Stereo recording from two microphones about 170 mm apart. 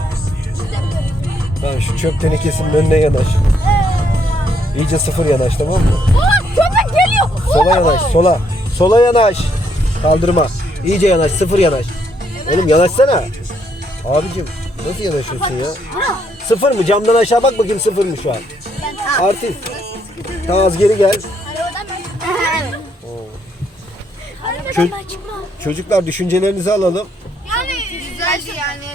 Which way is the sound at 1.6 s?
40° left (ahead or behind).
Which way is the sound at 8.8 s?
25° left (ahead or behind).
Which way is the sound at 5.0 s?
35° left (ahead or behind).